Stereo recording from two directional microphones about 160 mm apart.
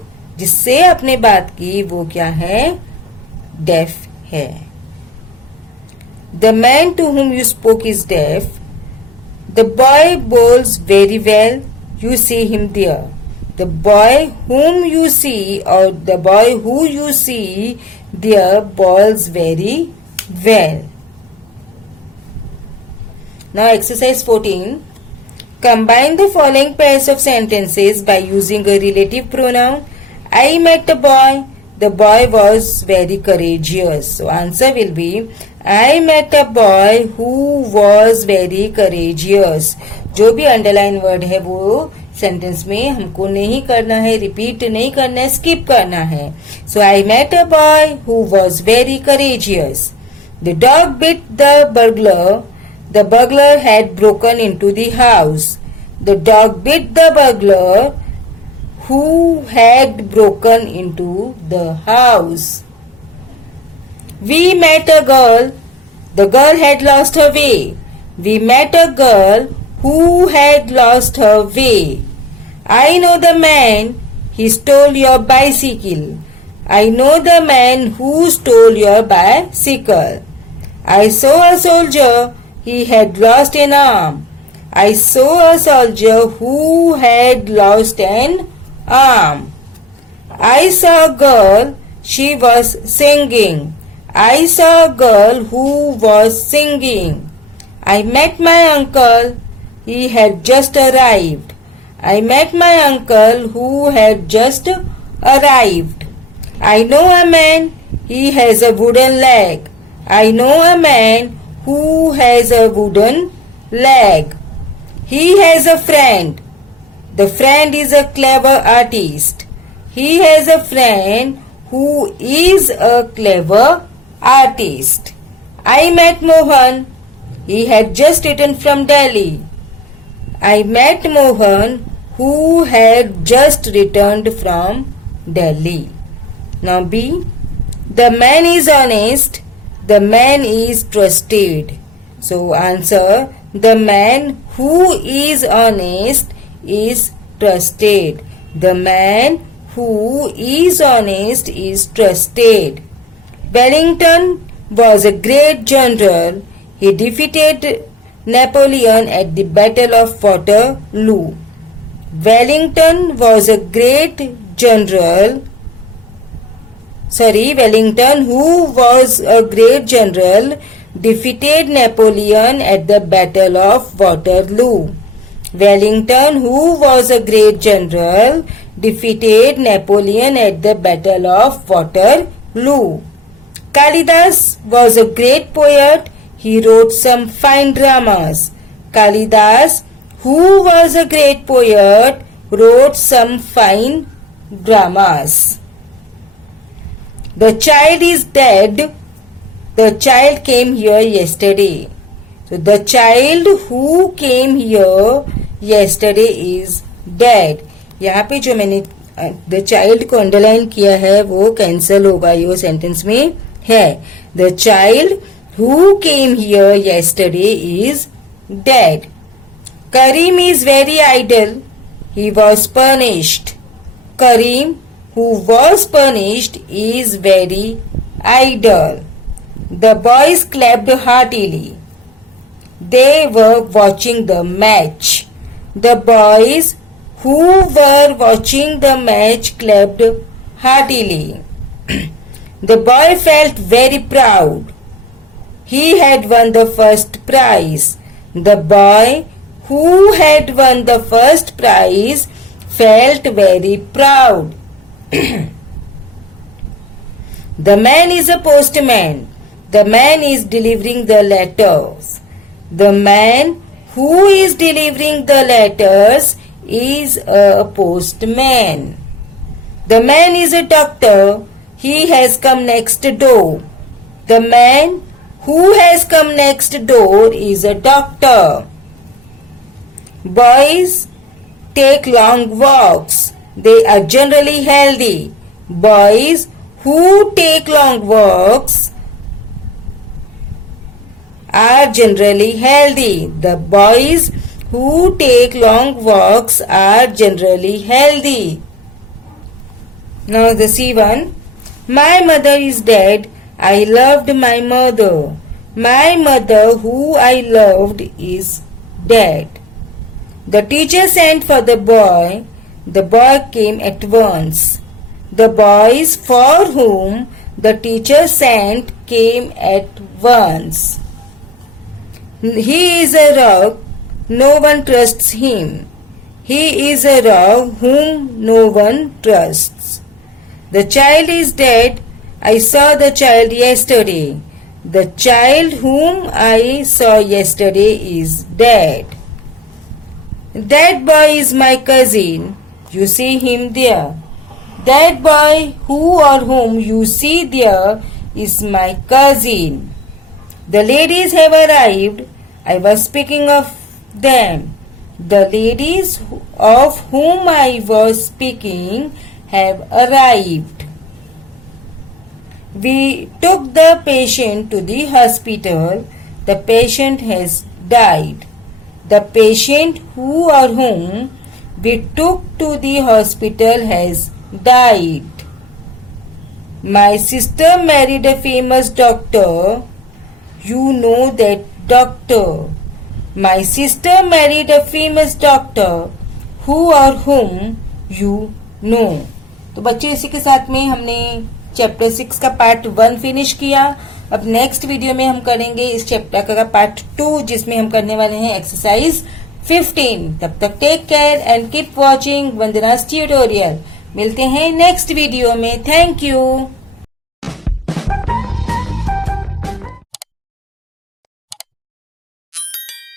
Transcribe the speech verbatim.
जिससे आपने बात की वो क्या है, डेफ है। The man to whom you spoke is deaf. The boy bowls very well. You see him there. The boy whom you see or the boy who you see there bowls very well. Now exercise fourteen. Combine the following pairs of sentences by using a relative pronoun. I met a boy. The boy was very courageous. So answer will be I met a boy who was very courageous. जो भी underline word है वो sentence में हमको नहीं करना है, repeat नहीं करना है, स्किप करना है. So I met a boy who was very courageous. The dog bit the burglar. The burglar had broken into the house. The dog bit the burglar who had broken into the house. We met a girl. The girl had lost her way. We met a girl who had lost her way. I know the man. He stole your bicycle. I know the man who stole your bicycle. I saw a soldier. He had lost an arm. I saw a soldier who had lost an arm. I saw a girl. She was singing. I saw a girl who was singing. I met my uncle. He had just arrived. I met my uncle who had just arrived. I know a man. He has a wooden leg. I know a man who has a wooden leg. He has a friend. The friend is a clever artist. He has a friend who is a clever artist. I met Mohan. He had just returned from Delhi. I met Mohan who had just returned from Delhi. Now B. The man is honest. The man is trusted. So answer, the man who is honest is trusted. The man who is honest is trusted. Wellington was a great general. He defeated Napoleon at the Battle of Waterloo. Wellington was a great general. Sorry, Wellington, who was a great general, defeated Napoleon at the Battle of Waterloo. Wellington, who was a great general, defeated Napoleon at the Battle of Waterloo. Kalidas was a great poet. He wrote some fine dramas. Kalidas, who was a great poet, wrote some fine dramas. The child is dead. The child came here yesterday. So the child who came here yesterday is dead. यहाँ पे जो मैंने the child को underline किया है वो cancel होगा ये सेंटेंस में है. The child who came here yesterday is dead. Karim is very idle. He was punished. Karim, who was punished, is very idle. The boys clapped heartily. They were watching the match. The boys who were watching the match clapped heartily. The boy felt very proud. He had won the first prize. The boy who had won the first prize felt very proud. The man is a postman. The man is delivering the letters. The man who is delivering the letters is a postman. The man is a doctor. He has come next door. The man who has come next door is a doctor. Boys take long walks. They are generally healthy. Boys who take long walks are generally healthy. The boys who take long walks are generally healthy. Now the C one. My mother is dead. I loved my mother. My mother who I loved is dead. The teacher sent for the boy. The boy came at once. The boys for whom the teacher sent came at once. He is a rock. No one trusts him. He is a rock whom no one trusts. The child is dead. I saw the child yesterday. The child whom I saw yesterday is dead. That boy is my cousin. You see him there. That boy who or whom you see there is my cousin. The ladies have arrived. I was speaking of them. The ladies of whom I was speaking have arrived. We took the patient to the hospital. The patient has died. The patient who or whom we took to the hospital has died. My sister married a famous doctor. You know that doctor. My sister married a famous doctor. Who or whom you know. तो बच्चे इसी के साथ में हमने chapter six का part one finish किया. अब नेक्स्ट वीडियो में हम करेंगे इस चैप्टर का पार्ट टू, जिसमें हम करने वाले हैं एक्सरसाइज फिफ्टीन. तब तक take care and keep watching वंदनास tutorial. मिलते हैं नेक्स्ट वीडियो में. Thank you.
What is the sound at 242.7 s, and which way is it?
A woman's voice, 45° left (ahead or behind).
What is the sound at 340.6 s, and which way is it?
Speech, 55° left (ahead or behind).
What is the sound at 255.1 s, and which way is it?
Throat clearing, 65° left (ahead or behind).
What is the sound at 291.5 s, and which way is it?
Speech, 50° left (ahead or behind).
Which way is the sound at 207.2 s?
45° left (ahead or behind).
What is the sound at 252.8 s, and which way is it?
A woman's voice, 45° left (ahead or behind).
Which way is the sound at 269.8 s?
50° left (ahead or behind).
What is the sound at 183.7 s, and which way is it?
A woman's voice, 45° left (ahead or behind).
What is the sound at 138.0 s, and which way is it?
A woman's voice, 50° left (ahead or behind).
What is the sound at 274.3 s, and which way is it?
Speech, 45° left (ahead or behind).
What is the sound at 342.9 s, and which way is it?
A woman's voice, 45° left (ahead or behind).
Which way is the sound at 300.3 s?
50° left (ahead or behind).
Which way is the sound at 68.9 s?
40° left (ahead or behind).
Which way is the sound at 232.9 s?
45° left (ahead or behind).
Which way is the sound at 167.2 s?
50° left (ahead or behind).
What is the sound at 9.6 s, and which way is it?
A woman's voice, 55° left (ahead or behind).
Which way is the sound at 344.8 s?
35° left (ahead or behind).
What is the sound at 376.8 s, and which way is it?
A woman's voice, 45° left (ahead or behind).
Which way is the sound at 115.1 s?
50° left (ahead or behind).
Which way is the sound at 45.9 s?
50° left (ahead or behind).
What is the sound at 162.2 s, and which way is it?
Speech, 45° left (ahead or behind).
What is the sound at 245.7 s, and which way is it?
A woman's voice, 50° left (ahead or behind).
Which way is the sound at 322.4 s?
60° left (ahead or behind).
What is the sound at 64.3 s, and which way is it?
A woman's voice, 45° left (ahead or behind).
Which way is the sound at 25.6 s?
55° left (ahead or behind).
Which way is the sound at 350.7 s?
45° left (ahead or behind).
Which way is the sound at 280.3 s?
50° left (ahead or behind).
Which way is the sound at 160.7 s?
50° left (ahead or behind).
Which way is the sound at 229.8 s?
45° left (ahead or behind).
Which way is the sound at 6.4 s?
55° left (ahead or behind).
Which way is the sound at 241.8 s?
55° left (ahead or behind).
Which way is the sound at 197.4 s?
45° left (ahead or behind).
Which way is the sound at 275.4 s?
50° left (ahead or behind).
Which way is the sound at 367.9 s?
45° left (ahead or behind).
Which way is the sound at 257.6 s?
50° left (ahead or behind).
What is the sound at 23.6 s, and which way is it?
A woman's voice, 50° left (ahead or behind).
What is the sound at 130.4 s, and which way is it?
A woman's voice, 55° left (ahead or behind).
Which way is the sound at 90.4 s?
45° left (ahead or behind).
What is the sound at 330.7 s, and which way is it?
A woman's voice, 55° left (ahead or behind).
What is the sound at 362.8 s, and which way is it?
A woman's voice, 45° left (ahead or behind).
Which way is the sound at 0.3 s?
50° left (ahead or behind).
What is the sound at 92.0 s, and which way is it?
A woman's voice, 45° left (ahead or behind).